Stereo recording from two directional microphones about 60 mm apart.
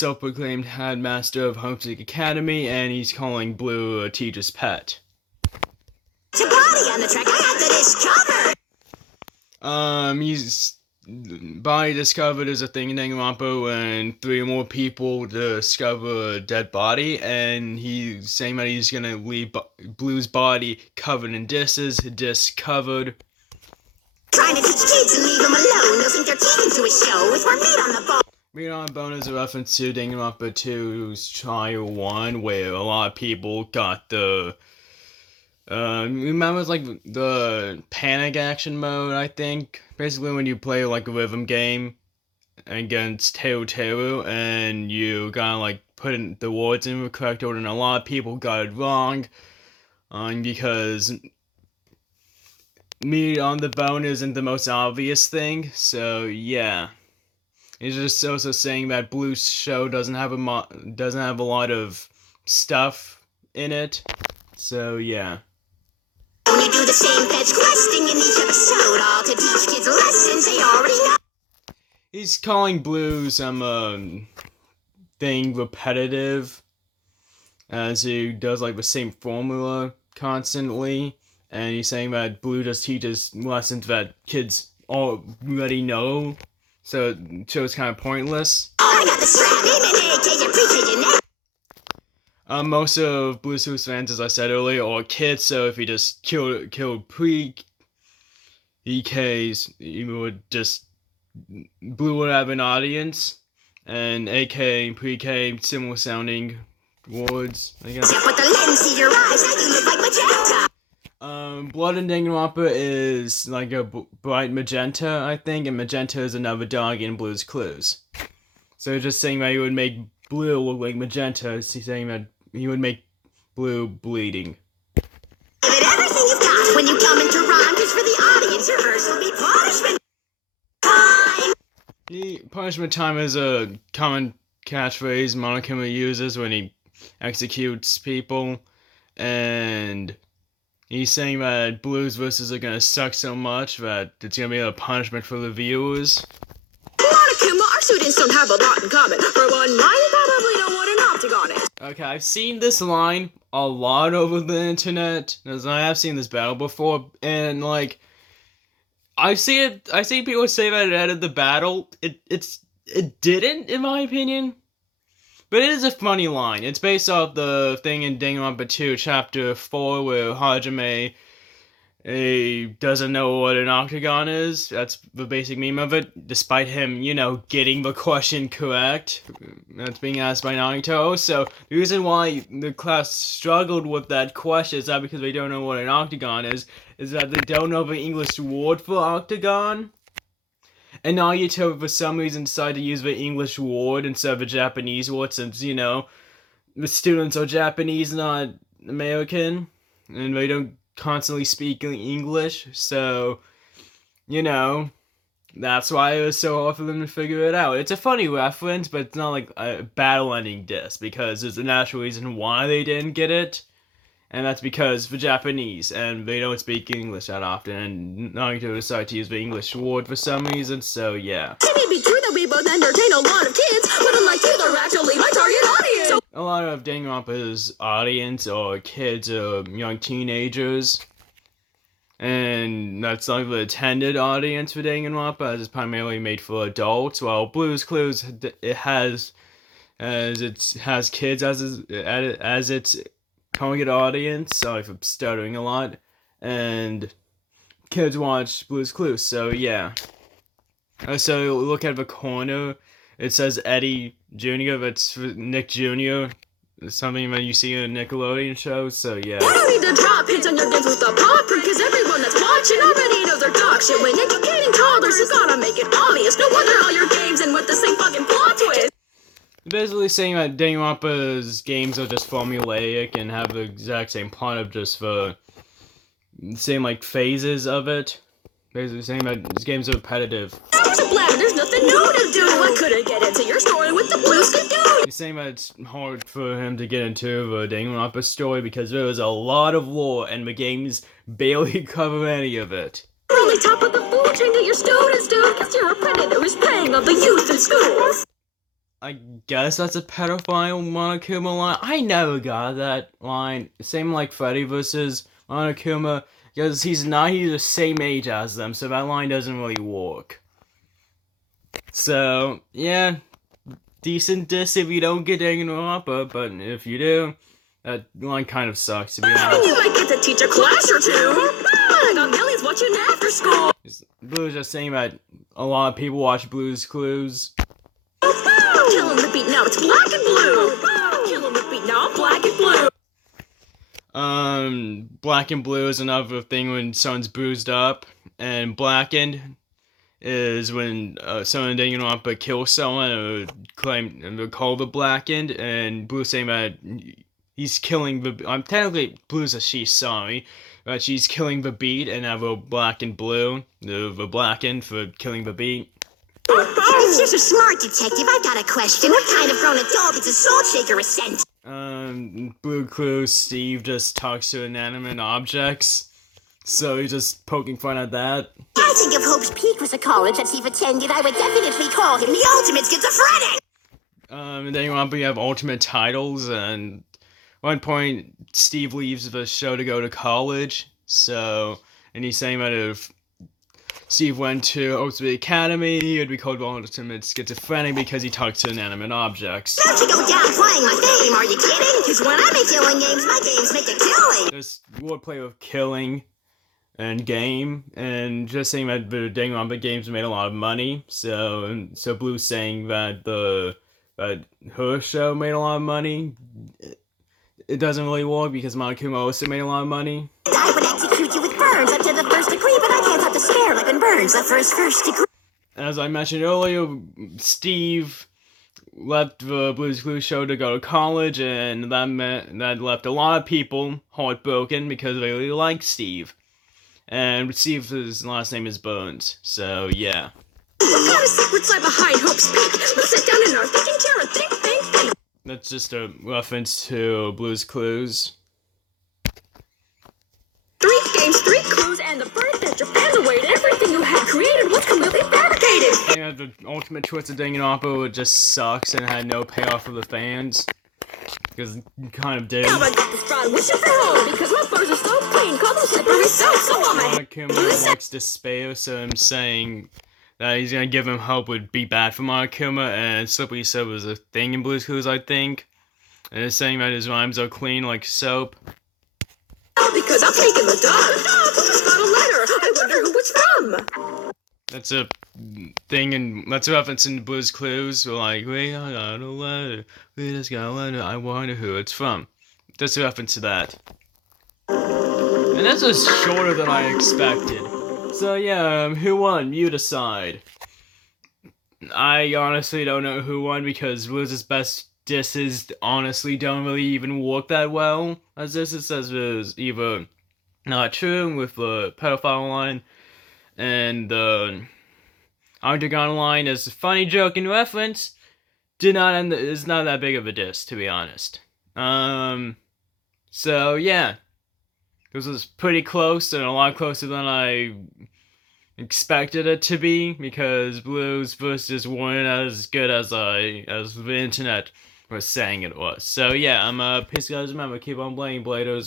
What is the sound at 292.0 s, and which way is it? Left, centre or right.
Speech, centre.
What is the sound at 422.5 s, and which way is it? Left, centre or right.
Speech, centre.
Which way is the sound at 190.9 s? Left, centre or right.
Centre.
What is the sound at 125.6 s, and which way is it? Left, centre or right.
Music, centre.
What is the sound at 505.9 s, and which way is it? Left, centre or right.
Speech, left.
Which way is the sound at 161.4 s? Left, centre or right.
Left.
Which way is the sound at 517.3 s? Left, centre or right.
Left.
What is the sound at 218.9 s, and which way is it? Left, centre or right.
Speech, centre.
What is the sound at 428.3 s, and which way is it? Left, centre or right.
Speech, centre.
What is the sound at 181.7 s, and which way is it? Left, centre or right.
Speech, right.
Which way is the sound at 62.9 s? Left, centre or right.
Right.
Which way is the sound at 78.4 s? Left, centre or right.
Centre.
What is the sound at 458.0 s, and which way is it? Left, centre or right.
Speech, right.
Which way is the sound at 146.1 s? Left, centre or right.
Centre.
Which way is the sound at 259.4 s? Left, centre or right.
Centre.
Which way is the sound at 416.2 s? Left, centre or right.
Right.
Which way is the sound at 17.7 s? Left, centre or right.
Right.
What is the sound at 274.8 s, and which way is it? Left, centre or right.
Speech, right.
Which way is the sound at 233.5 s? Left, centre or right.
Right.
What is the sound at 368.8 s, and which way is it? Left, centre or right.
Music, centre.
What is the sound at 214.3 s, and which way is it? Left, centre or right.
Speech, left.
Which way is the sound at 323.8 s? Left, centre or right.
Right.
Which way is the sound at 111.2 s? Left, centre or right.
Right.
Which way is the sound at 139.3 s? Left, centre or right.
Left.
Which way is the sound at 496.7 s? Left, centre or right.
Right.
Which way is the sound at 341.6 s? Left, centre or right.
Centre.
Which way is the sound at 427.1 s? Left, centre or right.
Left.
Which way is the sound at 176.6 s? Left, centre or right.
Right.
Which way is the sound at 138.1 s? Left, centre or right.
Centre.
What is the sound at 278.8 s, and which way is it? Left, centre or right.
Speech, centre.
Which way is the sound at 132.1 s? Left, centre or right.
Right.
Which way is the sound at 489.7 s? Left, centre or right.
Left.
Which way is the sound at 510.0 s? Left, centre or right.
Centre.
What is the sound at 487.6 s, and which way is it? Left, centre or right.
Music, left.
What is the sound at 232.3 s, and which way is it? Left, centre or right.
Speech, right.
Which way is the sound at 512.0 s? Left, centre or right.
Left.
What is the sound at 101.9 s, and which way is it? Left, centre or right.
Speech, left.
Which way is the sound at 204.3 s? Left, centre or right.
Centre.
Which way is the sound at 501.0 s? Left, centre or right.
Left.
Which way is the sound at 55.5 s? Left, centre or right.
Right.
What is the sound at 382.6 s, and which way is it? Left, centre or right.
Speech, centre.